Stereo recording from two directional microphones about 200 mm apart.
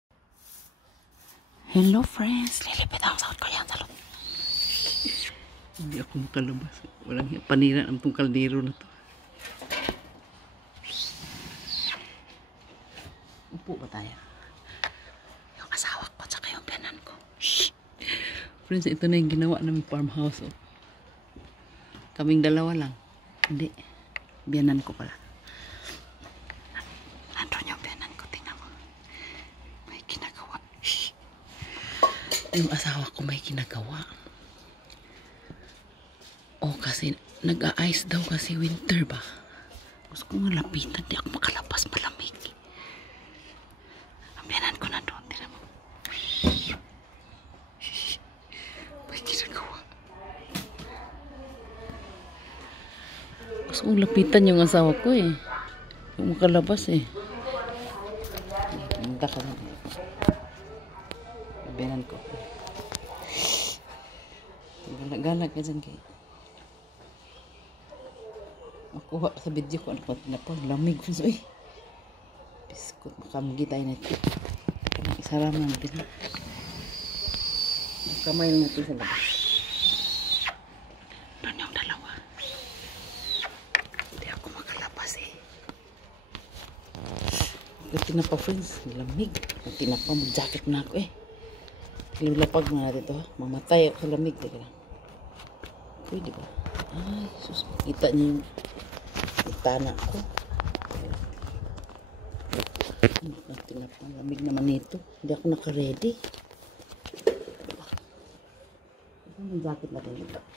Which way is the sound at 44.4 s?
5° left (ahead or behind).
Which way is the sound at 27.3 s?
15° left (ahead or behind).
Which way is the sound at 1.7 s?
20° left (ahead or behind).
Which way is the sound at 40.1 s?
15° left (ahead or behind).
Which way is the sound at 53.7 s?
20° left (ahead or behind).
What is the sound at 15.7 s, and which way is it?
Whispering, 15° left (ahead or behind).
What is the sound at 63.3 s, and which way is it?
Snort, 15° left (ahead or behind).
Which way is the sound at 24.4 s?
15° left (ahead or behind).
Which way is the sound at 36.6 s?
20° left (ahead or behind).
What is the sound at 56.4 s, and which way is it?
Speech, 20° left (ahead or behind).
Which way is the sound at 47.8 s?
10° left (ahead or behind).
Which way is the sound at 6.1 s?
10° left (ahead or behind).